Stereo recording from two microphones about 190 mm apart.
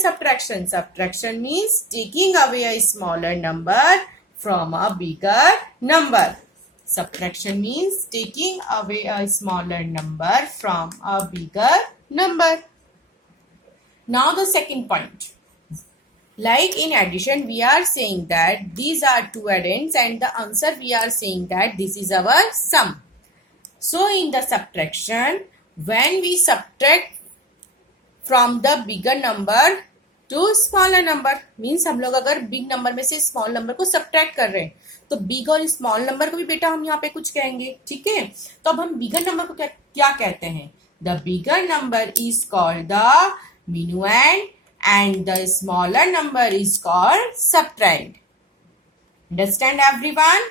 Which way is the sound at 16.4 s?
20° left (ahead or behind).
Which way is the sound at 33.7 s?
20° left (ahead or behind).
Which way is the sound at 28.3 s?
20° left (ahead or behind).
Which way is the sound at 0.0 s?
20° left (ahead or behind).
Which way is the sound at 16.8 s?
15° left (ahead or behind).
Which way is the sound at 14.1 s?
20° left (ahead or behind).